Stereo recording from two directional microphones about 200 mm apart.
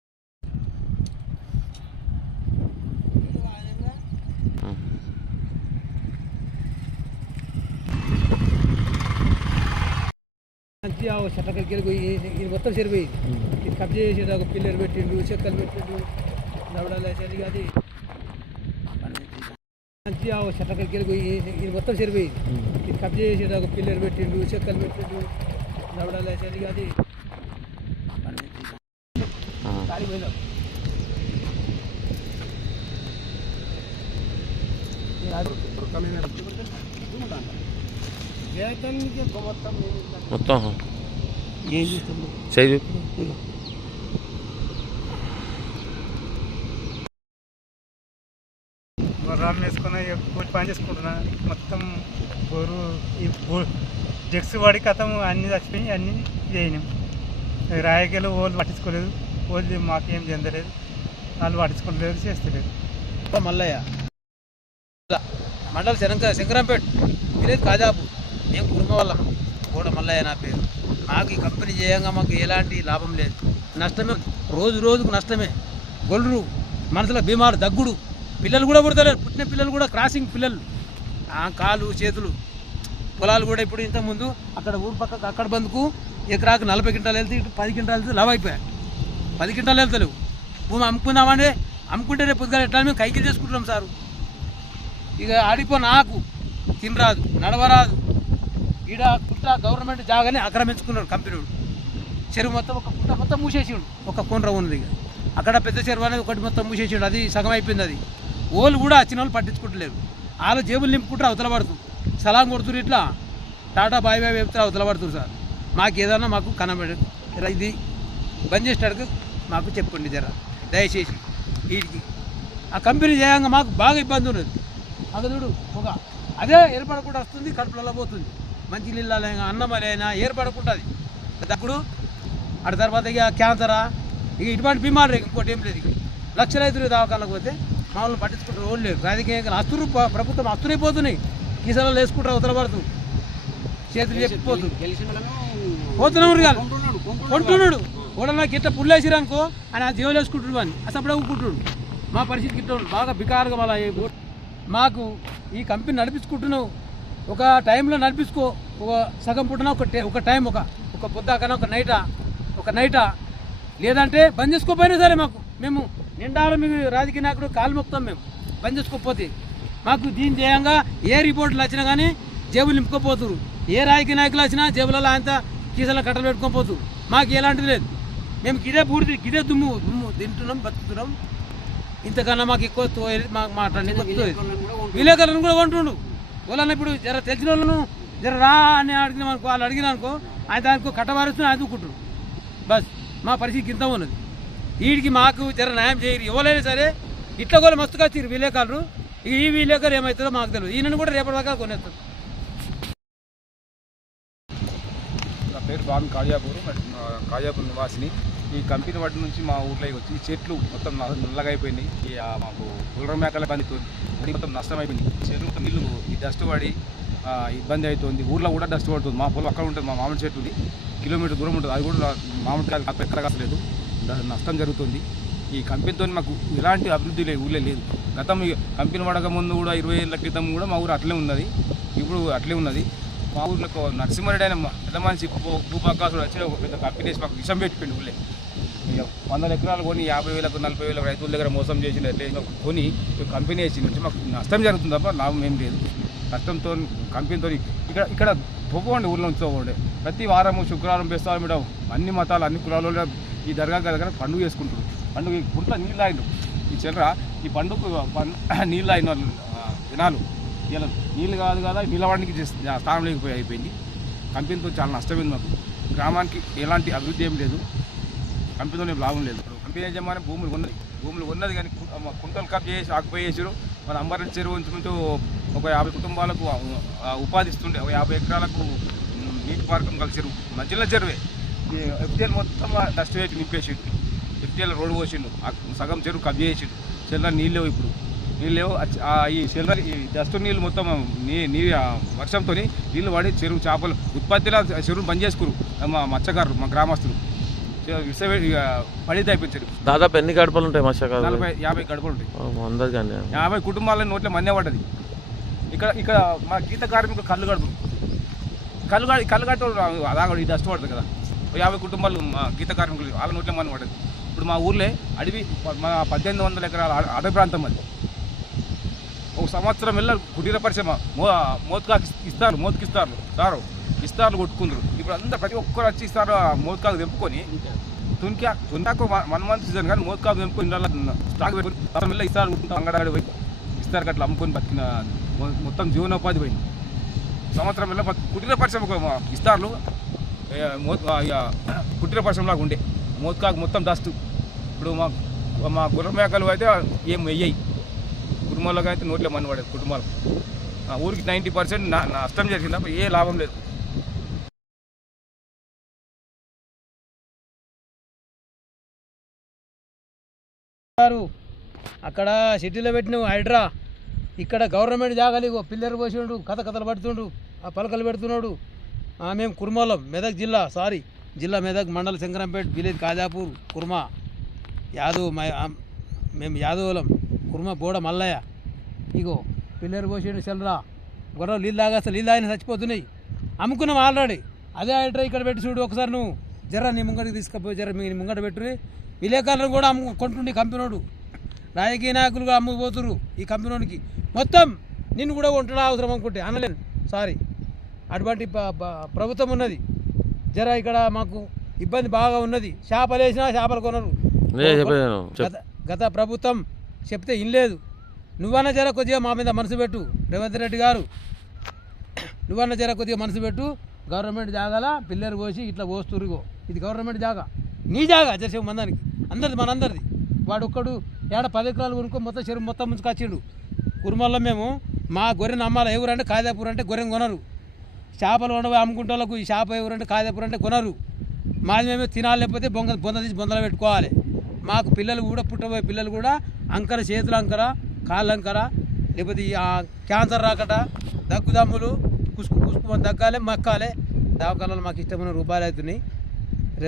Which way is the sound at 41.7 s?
5° left (ahead or behind).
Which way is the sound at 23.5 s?
50° right (ahead or behind).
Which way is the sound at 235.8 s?
Centre (ahead or behind).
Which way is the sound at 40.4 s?
Centre (ahead or behind).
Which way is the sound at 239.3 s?
5° left (ahead or behind).